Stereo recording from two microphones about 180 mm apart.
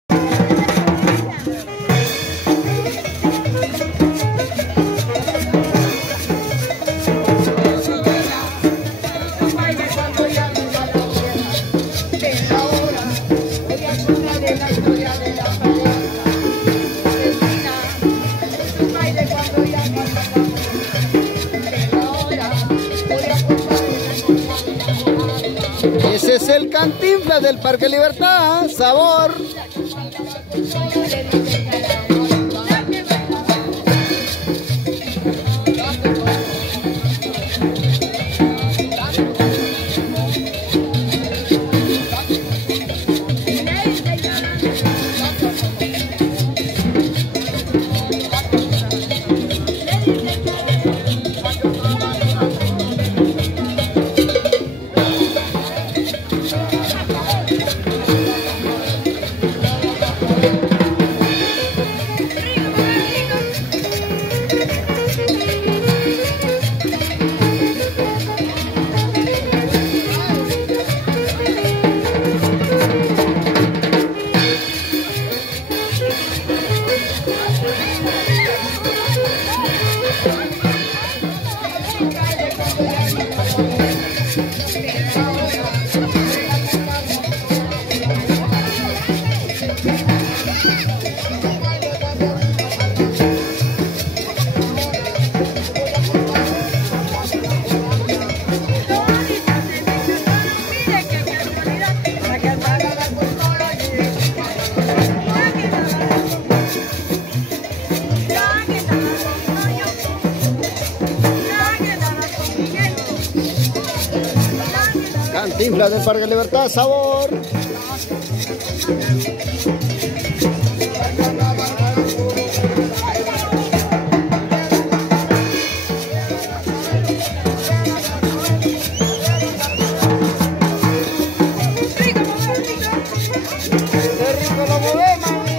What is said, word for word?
Ese es el Cantinflas del Parque Libertad, sabor. Cantinflas del Parque Libertad, sabor.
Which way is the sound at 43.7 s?
55° left (ahead or behind).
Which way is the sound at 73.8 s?
60° left (ahead or behind).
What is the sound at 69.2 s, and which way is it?
Music, 55° left (ahead or behind).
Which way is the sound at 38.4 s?
55° left (ahead or behind).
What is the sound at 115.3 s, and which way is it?
Speech, 40° left (ahead or behind).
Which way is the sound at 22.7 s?
50° left (ahead or behind).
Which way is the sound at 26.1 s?
70° left (ahead or behind).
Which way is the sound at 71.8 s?
55° left (ahead or behind).